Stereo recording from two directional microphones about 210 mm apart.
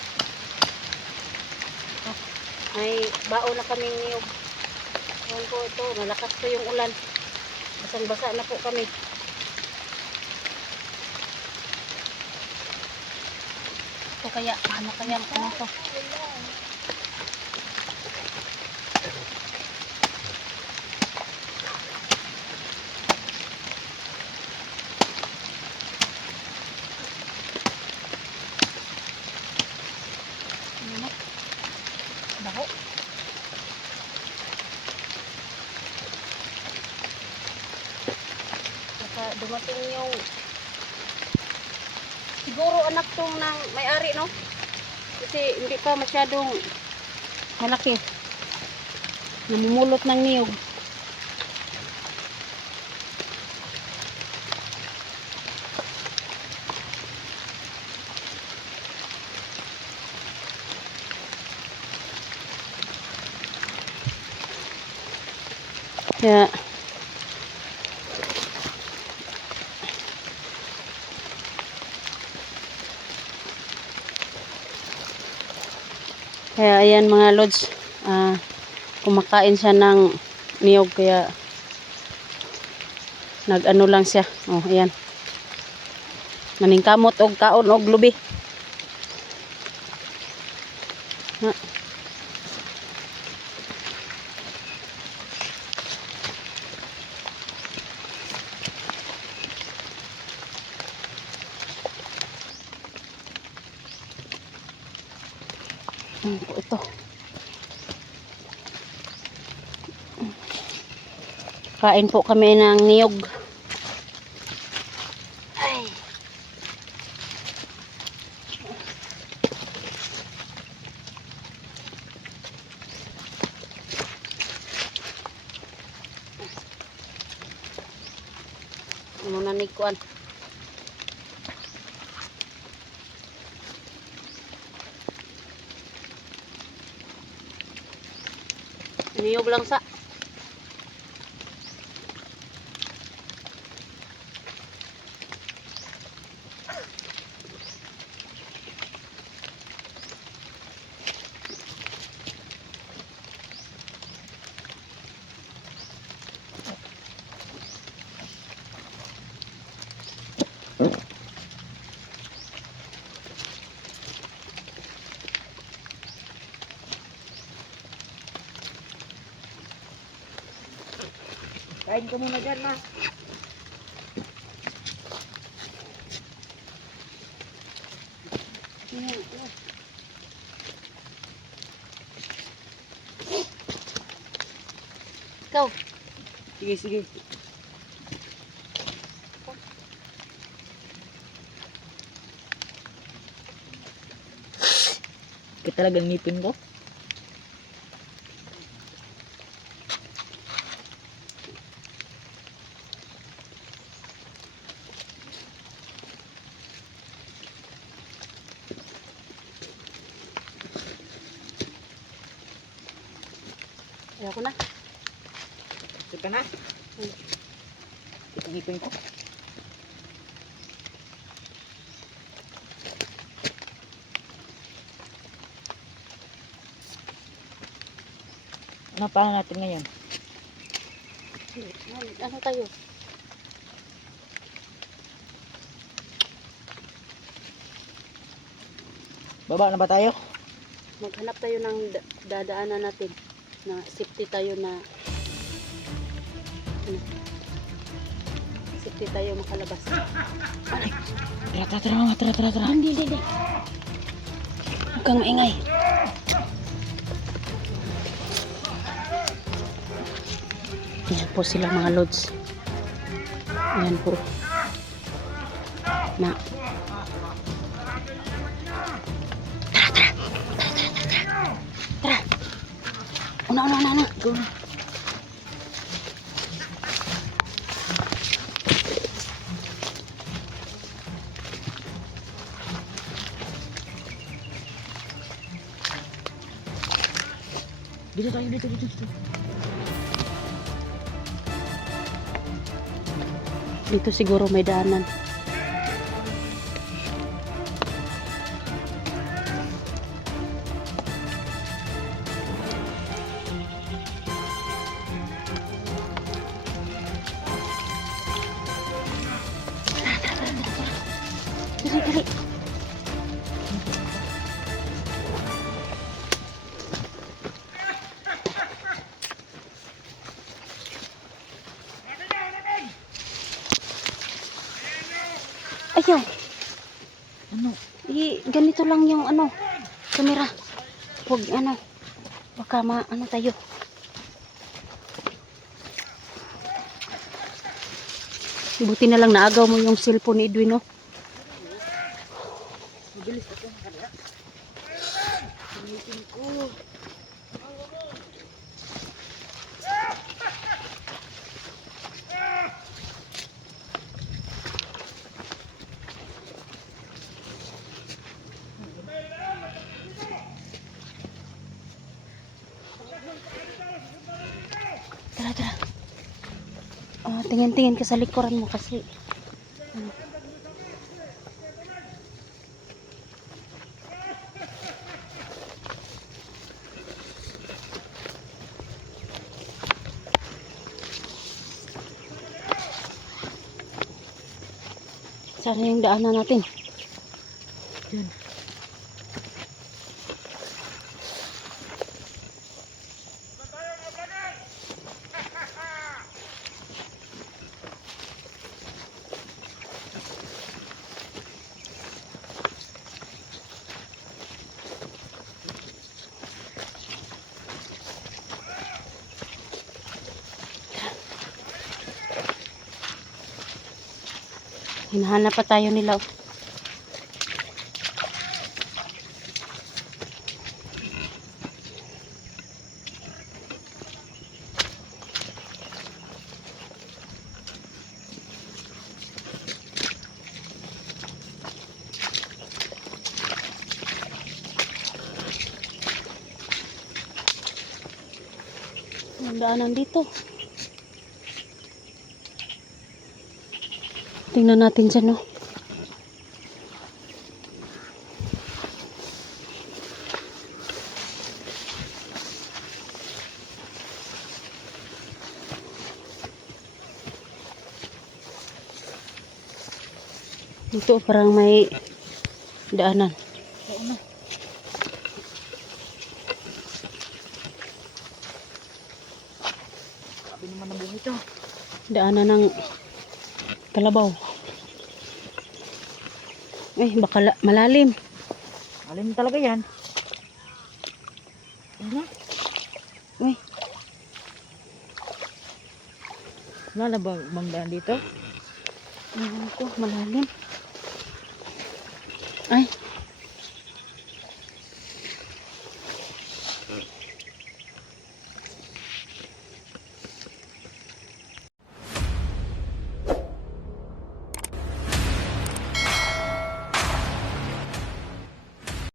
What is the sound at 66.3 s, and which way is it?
Speech, 5° left (ahead or behind).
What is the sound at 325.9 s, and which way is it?
Speech, 10° left (ahead or behind).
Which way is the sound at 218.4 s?
45° left (ahead or behind).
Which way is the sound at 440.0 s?
30° left (ahead or behind).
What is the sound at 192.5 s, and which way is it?
Fire, 5° left (ahead or behind).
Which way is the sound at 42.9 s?
10° left (ahead or behind).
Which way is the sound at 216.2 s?
50° left (ahead or behind).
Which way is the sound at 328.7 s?
20° left (ahead or behind).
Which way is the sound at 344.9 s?
45° left (ahead or behind).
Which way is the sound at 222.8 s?
45° left (ahead or behind).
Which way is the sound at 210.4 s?
35° left (ahead or behind).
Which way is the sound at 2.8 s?
5° left (ahead or behind).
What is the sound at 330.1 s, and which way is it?
Speech, centre (ahead or behind).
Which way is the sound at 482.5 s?
25° left (ahead or behind).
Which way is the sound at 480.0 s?
25° left (ahead or behind).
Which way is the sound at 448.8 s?
25° left (ahead or behind).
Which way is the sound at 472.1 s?
50° left (ahead or behind).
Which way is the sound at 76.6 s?
10° left (ahead or behind).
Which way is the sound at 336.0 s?
10° left (ahead or behind).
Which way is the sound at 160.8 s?
50° left (ahead or behind).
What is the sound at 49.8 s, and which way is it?
Speech, 35° right (ahead or behind).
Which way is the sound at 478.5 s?
10° left (ahead or behind).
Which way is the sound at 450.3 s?
10° left (ahead or behind).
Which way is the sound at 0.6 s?
5° left (ahead or behind).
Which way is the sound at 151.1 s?
35° right (ahead or behind).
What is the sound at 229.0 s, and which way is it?
Speech, 30° left (ahead or behind).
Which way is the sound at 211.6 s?
50° left (ahead or behind).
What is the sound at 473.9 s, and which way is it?
Speech, 35° left (ahead or behind).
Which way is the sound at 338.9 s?
5° left (ahead or behind).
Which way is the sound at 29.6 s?
Centre (ahead or behind).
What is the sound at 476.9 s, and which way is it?
Speech, 35° left (ahead or behind).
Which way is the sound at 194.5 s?
45° left (ahead or behind).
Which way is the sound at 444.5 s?
25° left (ahead or behind).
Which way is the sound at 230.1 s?
40° left (ahead or behind).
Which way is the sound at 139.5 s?
Centre (ahead or behind).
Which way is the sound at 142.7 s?
Centre (ahead or behind).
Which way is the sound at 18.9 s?
Centre (ahead or behind).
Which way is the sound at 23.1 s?
Centre (ahead or behind).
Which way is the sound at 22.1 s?
Centre (ahead or behind).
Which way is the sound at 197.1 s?
35° right (ahead or behind).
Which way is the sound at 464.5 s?
30° left (ahead or behind).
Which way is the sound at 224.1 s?
35° right (ahead or behind).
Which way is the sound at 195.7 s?
45° left (ahead or behind).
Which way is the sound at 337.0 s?
5° left (ahead or behind).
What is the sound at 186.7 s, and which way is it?
Speech, 35° left (ahead or behind).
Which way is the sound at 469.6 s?
20° left (ahead or behind).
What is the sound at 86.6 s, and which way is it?
Speech, centre (ahead or behind).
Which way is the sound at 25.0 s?
Centre (ahead or behind).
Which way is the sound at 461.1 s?
30° left (ahead or behind).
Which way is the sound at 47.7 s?
15° right (ahead or behind).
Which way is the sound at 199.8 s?
55° left (ahead or behind).